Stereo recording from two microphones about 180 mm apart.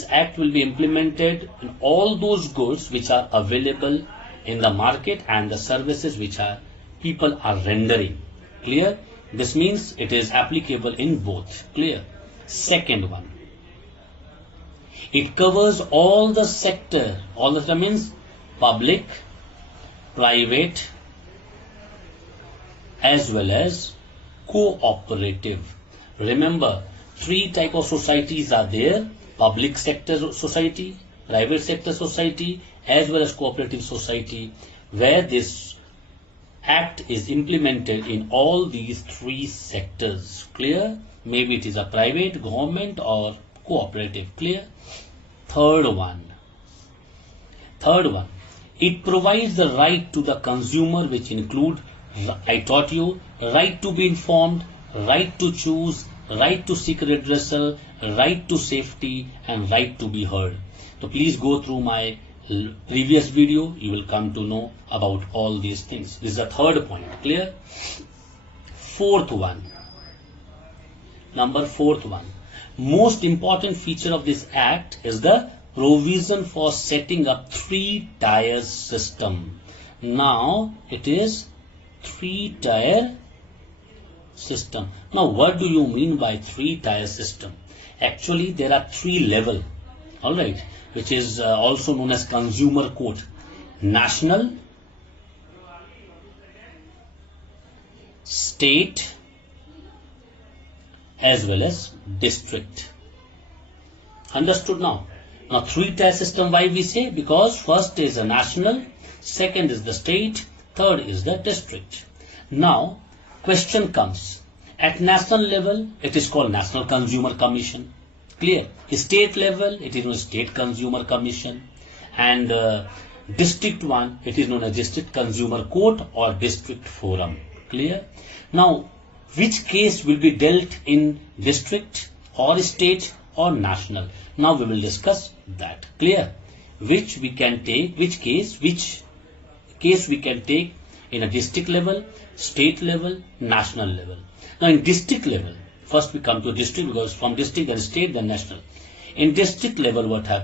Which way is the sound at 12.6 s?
40° left (ahead or behind).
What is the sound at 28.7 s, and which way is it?
A man's voice, 45° left (ahead or behind).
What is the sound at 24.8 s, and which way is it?
Speech, 40° left (ahead or behind).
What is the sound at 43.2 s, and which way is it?
A man's voice, 40° left (ahead or behind).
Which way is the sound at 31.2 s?
40° left (ahead or behind).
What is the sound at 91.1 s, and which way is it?
Speech, 45° left (ahead or behind).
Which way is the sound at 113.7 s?
45° left (ahead or behind).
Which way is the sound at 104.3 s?
40° left (ahead or behind).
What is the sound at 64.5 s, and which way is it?
Speech, 40° left (ahead or behind).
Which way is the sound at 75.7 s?
40° left (ahead or behind).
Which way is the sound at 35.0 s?
45° left (ahead or behind).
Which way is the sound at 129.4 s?
40° left (ahead or behind).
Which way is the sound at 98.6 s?
40° left (ahead or behind).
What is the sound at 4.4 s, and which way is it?
Speech, 40° left (ahead or behind).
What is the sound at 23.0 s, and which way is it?
A man's voice, 45° left (ahead or behind).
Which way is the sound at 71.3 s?
40° left (ahead or behind).